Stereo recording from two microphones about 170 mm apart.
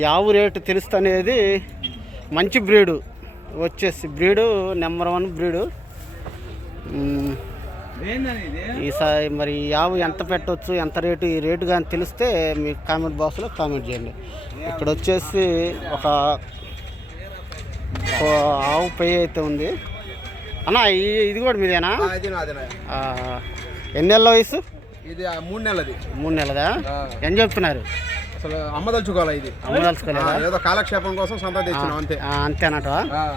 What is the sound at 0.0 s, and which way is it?
A man's voice, 5° left (ahead or behind).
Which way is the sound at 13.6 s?
35° left (ahead or behind).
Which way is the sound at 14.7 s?
20° left (ahead or behind).